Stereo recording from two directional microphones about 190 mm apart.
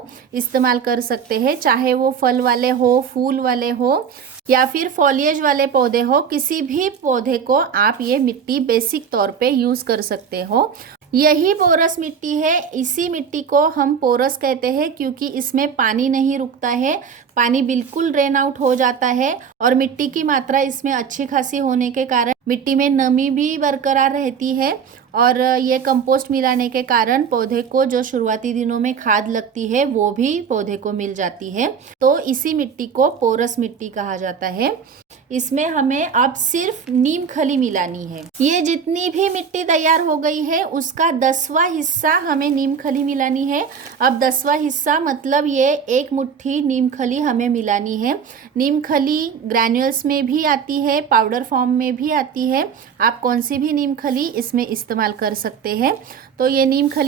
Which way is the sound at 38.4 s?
40° right (ahead or behind).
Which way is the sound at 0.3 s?
50° right (ahead or behind).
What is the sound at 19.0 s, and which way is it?
A woman's voice, 40° right (ahead or behind).